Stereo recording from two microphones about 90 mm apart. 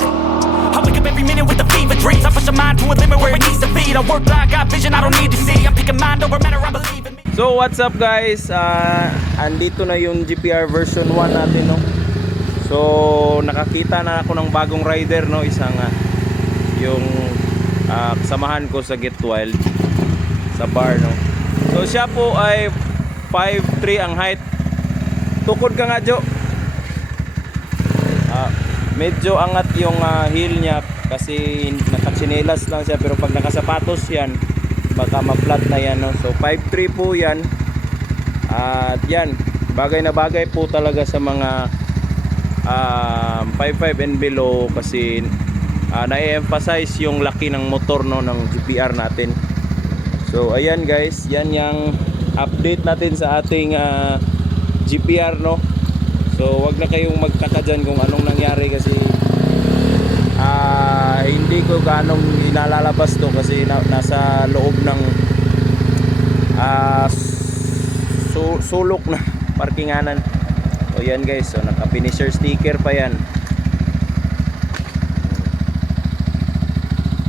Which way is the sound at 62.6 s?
45° left (ahead or behind).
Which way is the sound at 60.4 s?
40° left (ahead or behind).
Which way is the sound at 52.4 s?
90° left.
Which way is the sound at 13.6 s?
30° left (ahead or behind).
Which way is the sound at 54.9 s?
80° left.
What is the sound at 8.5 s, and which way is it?
Speech, 20° left (ahead or behind).